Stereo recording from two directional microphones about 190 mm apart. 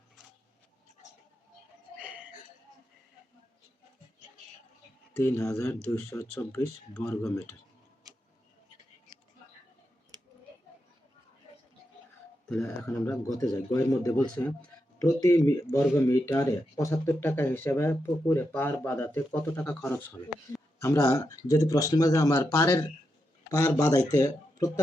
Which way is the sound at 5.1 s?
15° left (ahead or behind).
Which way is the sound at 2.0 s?
5° right (ahead or behind).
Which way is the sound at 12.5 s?
10° left (ahead or behind).